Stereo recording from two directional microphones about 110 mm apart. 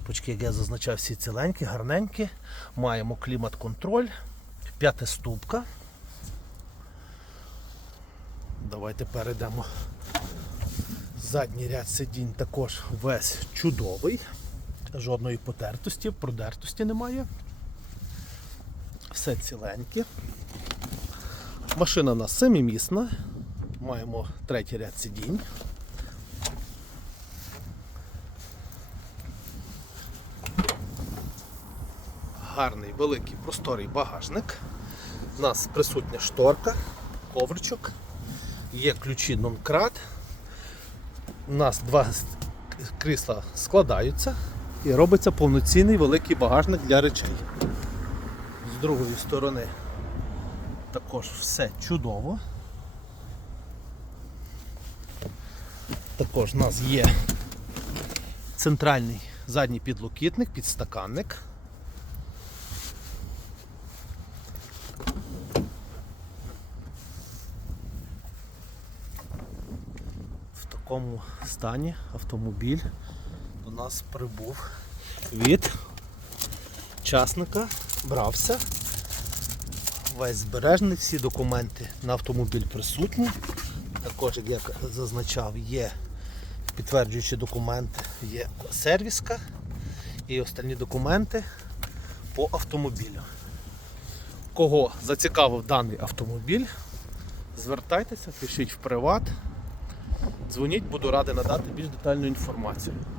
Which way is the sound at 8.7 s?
5° right (ahead or behind).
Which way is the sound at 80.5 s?
40° right (ahead or behind).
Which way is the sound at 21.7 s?
10° right (ahead or behind).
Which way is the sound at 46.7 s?
40° right (ahead or behind).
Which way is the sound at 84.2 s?
45° right (ahead or behind).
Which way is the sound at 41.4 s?
10° right (ahead or behind).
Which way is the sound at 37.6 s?
35° right (ahead or behind).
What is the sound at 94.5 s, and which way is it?
Speech, 15° right (ahead or behind).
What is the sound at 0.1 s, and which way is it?
Speech, 5° left (ahead or behind).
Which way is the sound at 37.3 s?
20° right (ahead or behind).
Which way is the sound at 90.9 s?
20° right (ahead or behind).